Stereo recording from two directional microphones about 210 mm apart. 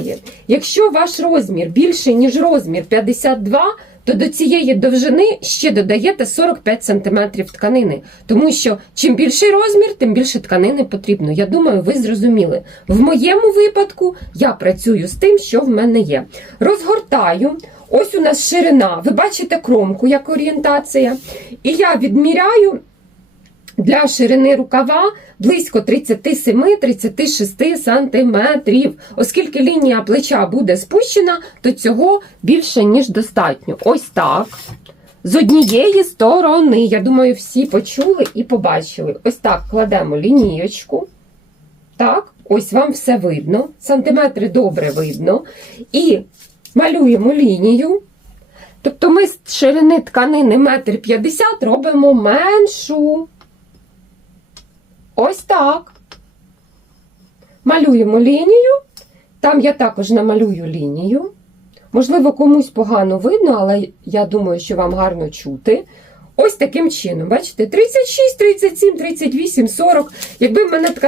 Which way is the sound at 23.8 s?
45° right (ahead or behind).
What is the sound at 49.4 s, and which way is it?
Speech, centre (ahead or behind).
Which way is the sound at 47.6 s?
45° right (ahead or behind).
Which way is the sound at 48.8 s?
30° right (ahead or behind).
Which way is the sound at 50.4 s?
35° right (ahead or behind).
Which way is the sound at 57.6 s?
40° right (ahead or behind).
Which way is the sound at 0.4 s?
45° right (ahead or behind).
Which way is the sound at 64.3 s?
40° right (ahead or behind).